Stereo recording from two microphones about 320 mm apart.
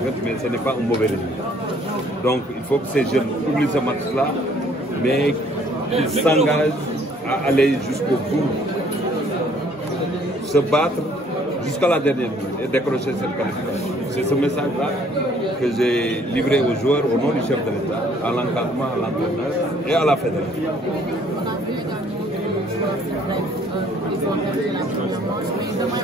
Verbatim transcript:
Mais ce n'est pas un mauvais résultat. Donc il faut que ces jeunes oublient ce match-là, mais qu'ils s'engagent à aller jusqu'au bout, se battre jusqu'à la dernière minute et décrocher cette qualification. C'est ce message-là que j'ai livré aux joueurs au nom du chef de l'État, à l'encadrement, à l'entraîneur et à la fédération.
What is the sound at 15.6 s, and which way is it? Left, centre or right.
A man's voice, centre.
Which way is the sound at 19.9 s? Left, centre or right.
Centre.